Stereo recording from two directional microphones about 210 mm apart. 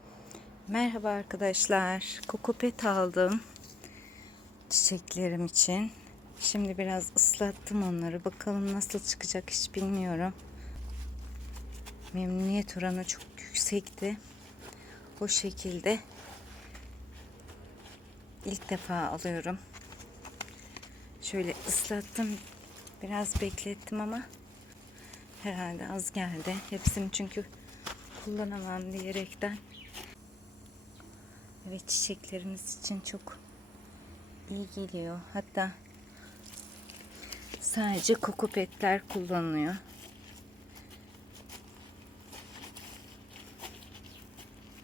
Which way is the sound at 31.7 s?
10° right (ahead or behind).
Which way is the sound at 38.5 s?
5° right (ahead or behind).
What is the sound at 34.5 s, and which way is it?
A woman's voice, 15° right (ahead or behind).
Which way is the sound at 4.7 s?
10° left (ahead or behind).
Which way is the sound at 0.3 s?
Centre (ahead or behind).